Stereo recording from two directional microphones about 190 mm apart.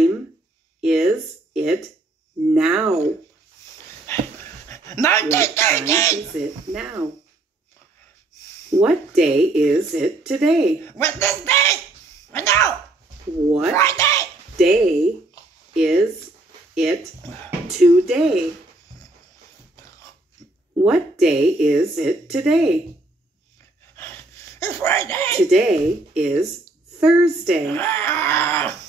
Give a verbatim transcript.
is it now? What time is it now? What day is it today? Wednesday. No. What Friday. Day is it today? What day is it today? Friday. Today is Thursday. Ah.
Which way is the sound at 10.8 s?
15° left (ahead or behind).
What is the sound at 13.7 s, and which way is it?
Speech, 15° left (ahead or behind).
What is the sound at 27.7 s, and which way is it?
Speech, 10° left (ahead or behind).